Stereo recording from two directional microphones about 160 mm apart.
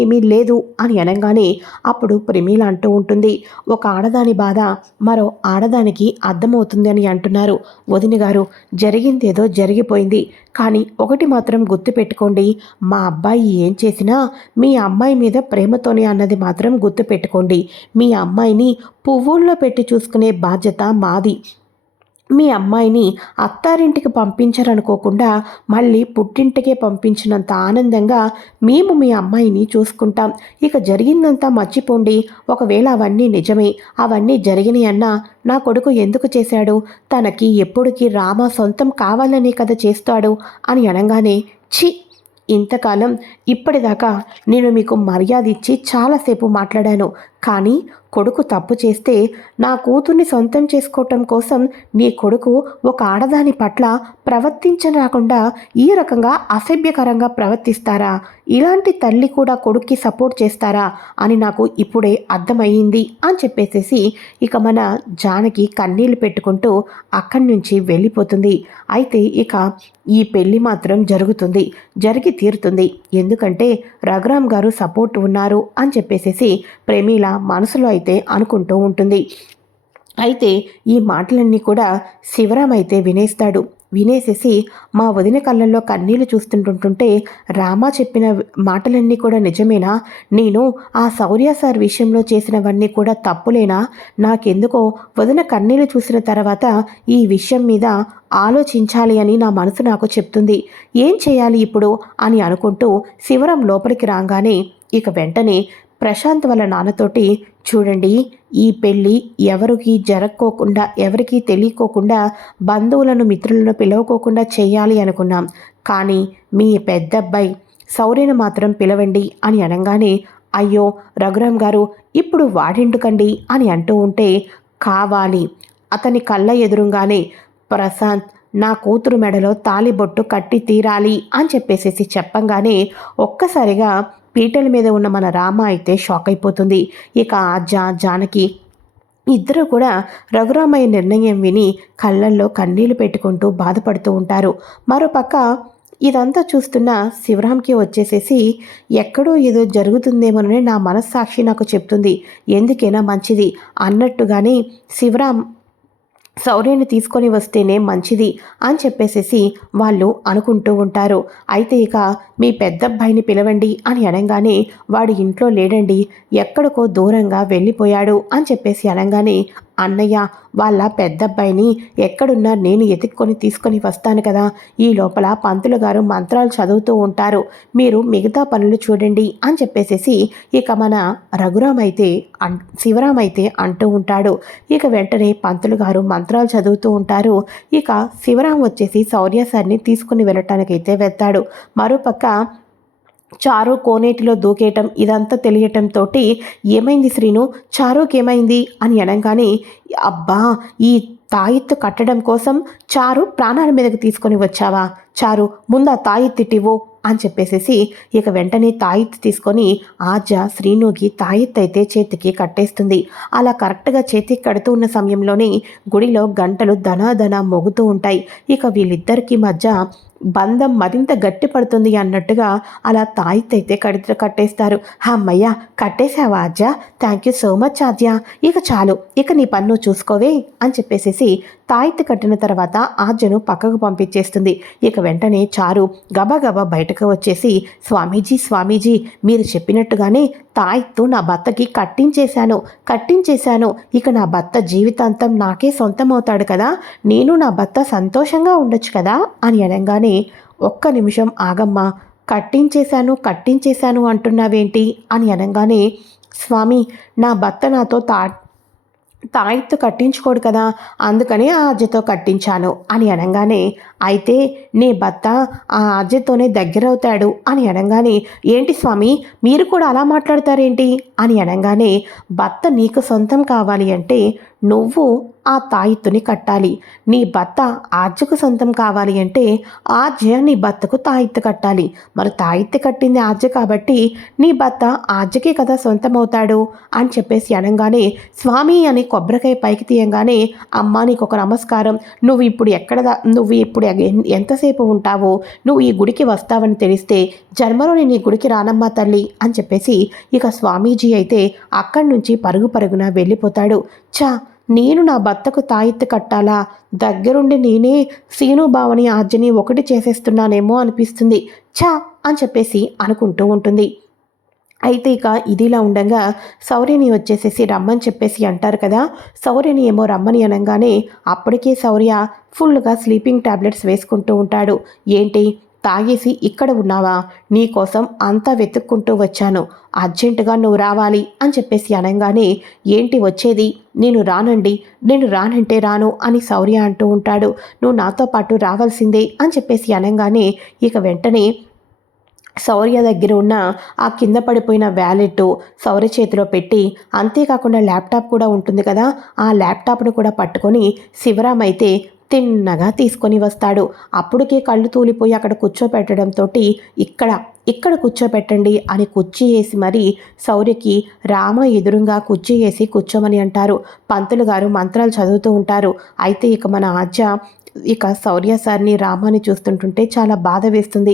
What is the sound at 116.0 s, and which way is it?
A woman's voice, 15° left (ahead or behind).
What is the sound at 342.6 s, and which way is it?
A woman's voice, 20° left (ahead or behind).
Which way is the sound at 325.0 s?
25° left (ahead or behind).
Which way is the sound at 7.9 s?
25° left (ahead or behind).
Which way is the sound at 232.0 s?
15° left (ahead or behind).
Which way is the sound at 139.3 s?
15° left (ahead or behind).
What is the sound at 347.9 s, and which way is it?
A woman's voice, 25° left (ahead or behind).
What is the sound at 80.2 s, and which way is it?
A woman's voice, 30° left (ahead or behind).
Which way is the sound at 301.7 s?
20° left (ahead or behind).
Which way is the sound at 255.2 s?
15° left (ahead or behind).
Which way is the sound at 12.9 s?
35° left (ahead or behind).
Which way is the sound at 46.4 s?
20° left (ahead or behind).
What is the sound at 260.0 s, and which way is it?
A woman's voice, 15° left (ahead or behind).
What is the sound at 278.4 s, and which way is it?
A woman's voice, 15° left (ahead or behind).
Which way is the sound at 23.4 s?
20° left (ahead or behind).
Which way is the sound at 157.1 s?
15° left (ahead or behind).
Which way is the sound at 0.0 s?
20° left (ahead or behind).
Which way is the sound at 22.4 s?
30° left (ahead or behind).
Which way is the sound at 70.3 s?
20° left (ahead or behind).